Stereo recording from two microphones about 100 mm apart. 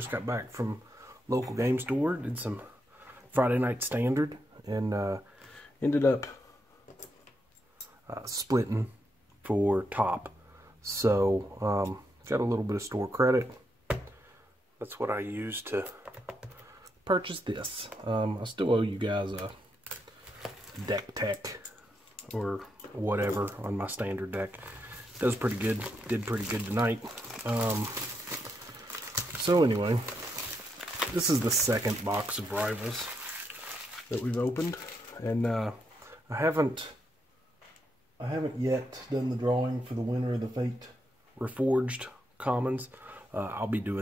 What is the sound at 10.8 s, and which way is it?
Speech, 30° right (ahead or behind).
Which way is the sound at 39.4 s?
45° right (ahead or behind).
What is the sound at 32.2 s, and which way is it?
Speech, 15° right (ahead or behind).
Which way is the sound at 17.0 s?
55° right (ahead or behind).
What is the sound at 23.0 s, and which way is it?
Speech, 20° right (ahead or behind).